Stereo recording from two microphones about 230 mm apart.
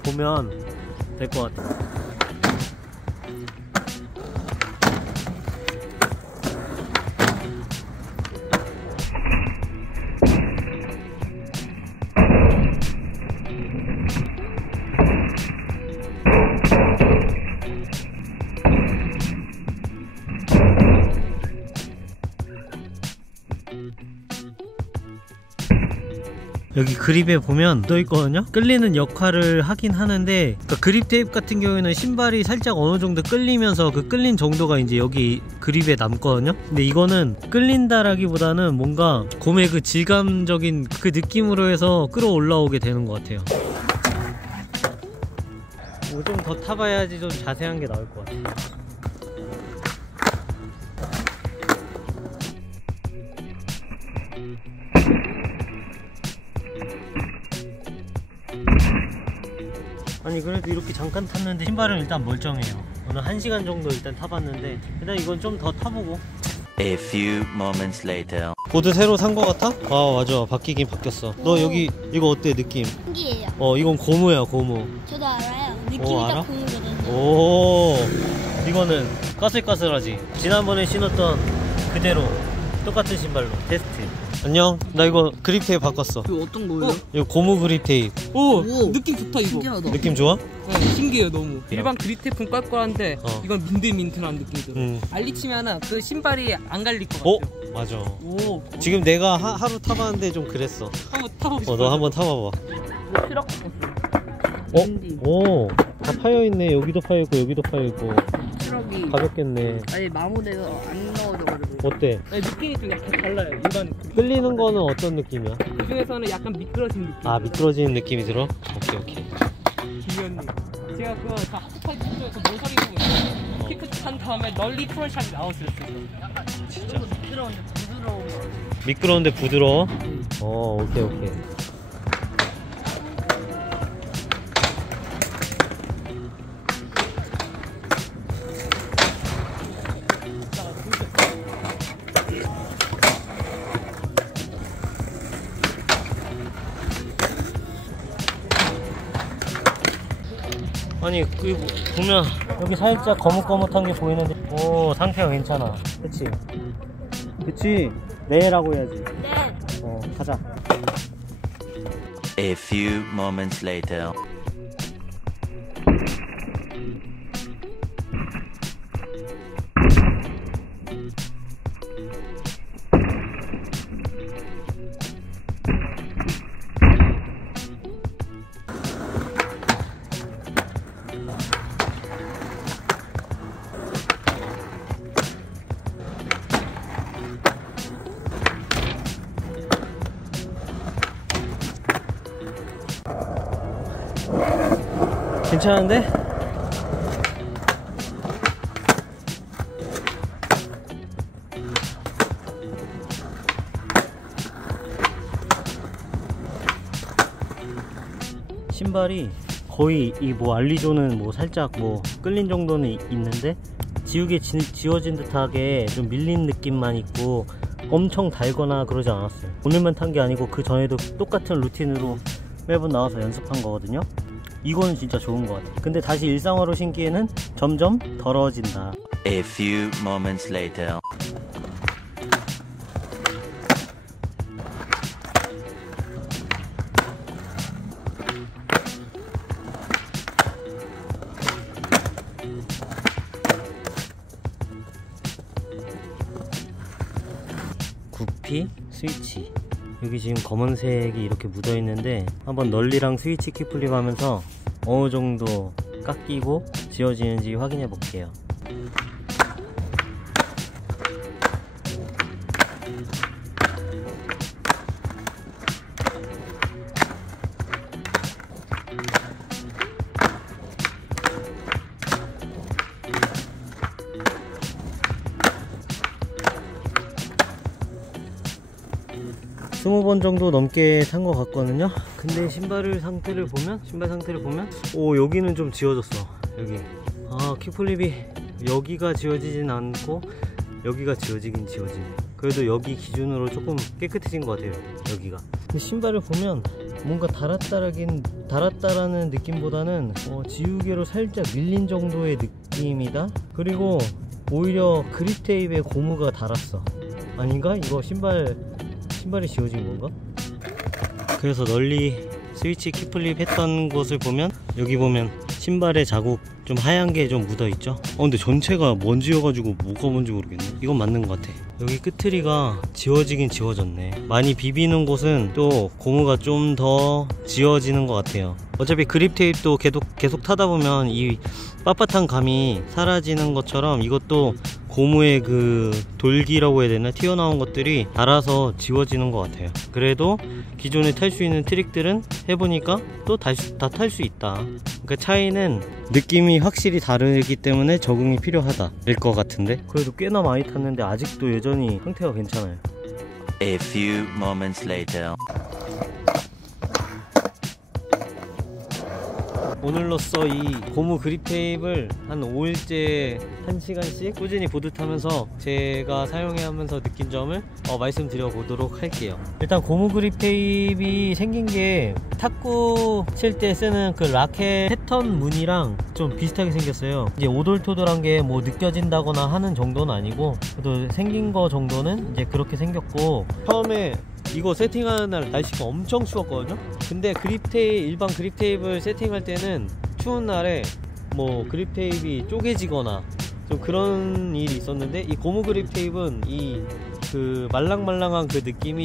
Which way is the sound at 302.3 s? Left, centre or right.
Centre.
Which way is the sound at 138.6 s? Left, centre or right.
Centre.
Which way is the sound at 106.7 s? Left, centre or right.
Left.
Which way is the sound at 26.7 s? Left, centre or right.
Centre.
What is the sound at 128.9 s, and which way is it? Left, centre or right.
Speech, centre.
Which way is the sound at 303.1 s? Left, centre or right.
Right.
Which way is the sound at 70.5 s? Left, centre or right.
Centre.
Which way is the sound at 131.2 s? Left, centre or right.
Centre.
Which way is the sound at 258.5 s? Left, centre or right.
Centre.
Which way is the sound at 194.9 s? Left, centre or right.
Centre.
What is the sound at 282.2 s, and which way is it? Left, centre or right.
Speech, centre.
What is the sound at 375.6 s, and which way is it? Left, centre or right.
Speech, centre.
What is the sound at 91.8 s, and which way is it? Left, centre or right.
Speech, centre.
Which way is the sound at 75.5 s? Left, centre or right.
Right.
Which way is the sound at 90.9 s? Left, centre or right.
Right.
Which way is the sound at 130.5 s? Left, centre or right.
Centre.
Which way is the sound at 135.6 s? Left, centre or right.
Centre.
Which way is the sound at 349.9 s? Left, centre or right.
Centre.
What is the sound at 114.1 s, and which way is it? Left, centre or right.
Speech, centre.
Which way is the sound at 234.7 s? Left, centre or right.
Centre.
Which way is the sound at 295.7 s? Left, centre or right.
Right.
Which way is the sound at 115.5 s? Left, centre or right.
Left.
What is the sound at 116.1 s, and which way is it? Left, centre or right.
Speech, centre.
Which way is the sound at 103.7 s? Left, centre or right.
Left.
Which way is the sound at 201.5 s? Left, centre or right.
Centre.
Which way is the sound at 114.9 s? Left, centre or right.
Centre.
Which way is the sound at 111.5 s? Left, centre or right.
Centre.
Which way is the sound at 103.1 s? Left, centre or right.
Centre.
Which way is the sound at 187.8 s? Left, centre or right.
Centre.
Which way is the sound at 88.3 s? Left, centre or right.
Centre.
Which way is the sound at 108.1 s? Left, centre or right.
Centre.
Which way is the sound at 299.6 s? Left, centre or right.
Right.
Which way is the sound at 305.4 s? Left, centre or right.
Centre.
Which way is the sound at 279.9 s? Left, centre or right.
Centre.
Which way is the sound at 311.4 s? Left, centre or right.
Centre.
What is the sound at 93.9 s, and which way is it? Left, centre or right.
Speech, right.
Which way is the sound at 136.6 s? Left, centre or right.
Centre.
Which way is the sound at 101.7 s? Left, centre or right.
Centre.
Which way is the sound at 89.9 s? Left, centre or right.
Centre.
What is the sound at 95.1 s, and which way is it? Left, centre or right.
Speech, right.